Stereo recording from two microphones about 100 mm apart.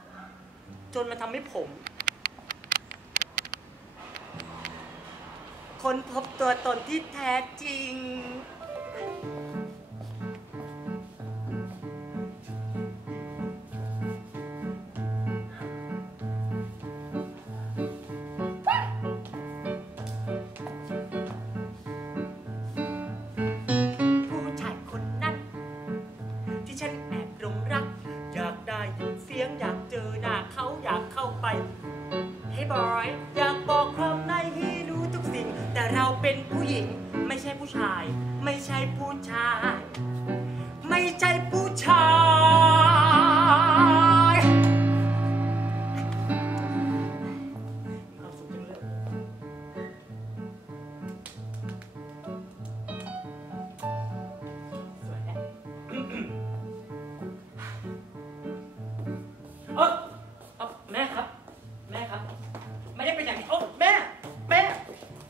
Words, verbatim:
จนมันทำให้ผมค้นพบตัวตนที่แท้จริงผู้ชายคนนั้นที่ฉันแอบหลงรักอยากได้ยินเสียงอยากเจอหน้าเขาอยากเข้าไปHey boy อยากบอกความในให้รู้ทุกสิ่งแต่เราเป็นผู้หญิงไม่ใช่ผู้ชายไม่ใช่ผู้ชายไม่ใช่ผู้ชายเอาสุดจังเลยสวยนะเออแม่ครับแม่ครับไม่ได้เป็นอย่างนี้โอ้แม่แม่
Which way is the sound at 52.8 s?
15° right (ahead or behind).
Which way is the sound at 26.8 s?
Centre (ahead or behind).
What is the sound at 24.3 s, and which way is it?
Music, 25° right (ahead or behind).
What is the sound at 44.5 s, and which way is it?
Music, 15° right (ahead or behind).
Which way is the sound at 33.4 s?
Centre (ahead or behind).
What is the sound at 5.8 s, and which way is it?
A woman's voice, 5° left (ahead or behind).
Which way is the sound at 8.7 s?
15° right (ahead or behind).